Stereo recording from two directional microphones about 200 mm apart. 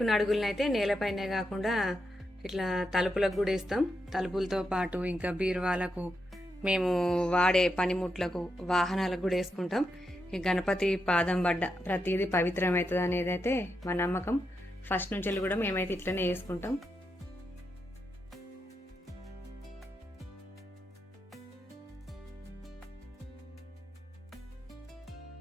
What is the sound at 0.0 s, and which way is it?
Speech, centre (ahead or behind).